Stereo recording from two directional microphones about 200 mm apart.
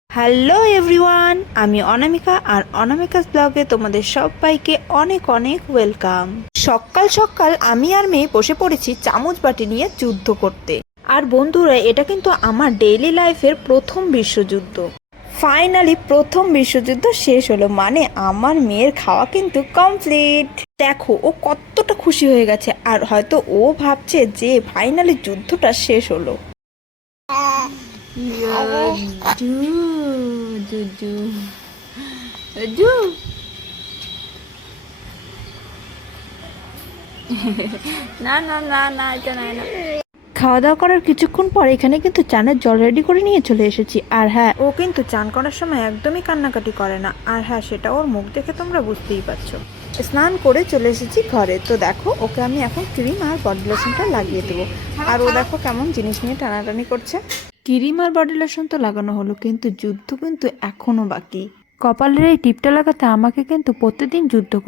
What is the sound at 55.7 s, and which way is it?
A woman's voice, 20° left (ahead or behind).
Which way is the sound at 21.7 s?
25° left (ahead or behind).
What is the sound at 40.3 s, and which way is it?
A woman's voice, 35° left (ahead or behind).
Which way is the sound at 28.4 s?
15° right (ahead or behind).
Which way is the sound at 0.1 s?
40° left (ahead or behind).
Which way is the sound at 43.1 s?
30° left (ahead or behind).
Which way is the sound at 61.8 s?
35° left (ahead or behind).